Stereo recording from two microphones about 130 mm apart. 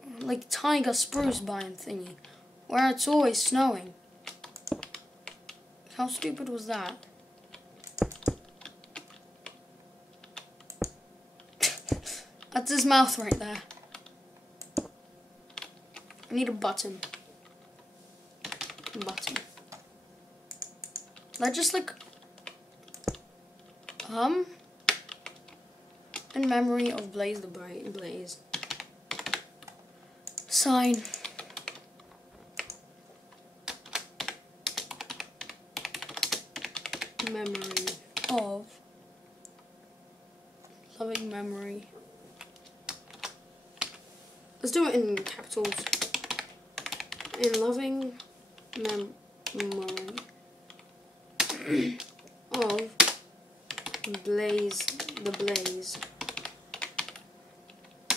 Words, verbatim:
like tiger spruce biome thingy, where it's always snowing. How stupid was that? That's his mouth right there. I need a button. Button. That just like um in memory of Blaze the Bright Blaze. Sign. Memory of loving memory. Let's do it in capitals. In loving memory of Blaze the Blaze.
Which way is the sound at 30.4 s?
Centre (ahead or behind).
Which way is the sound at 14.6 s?
25° right (ahead or behind).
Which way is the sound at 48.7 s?
Centre (ahead or behind).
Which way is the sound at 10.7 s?
25° right (ahead or behind).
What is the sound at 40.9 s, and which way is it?
Speech, centre (ahead or behind).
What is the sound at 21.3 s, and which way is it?
Speech, centre (ahead or behind).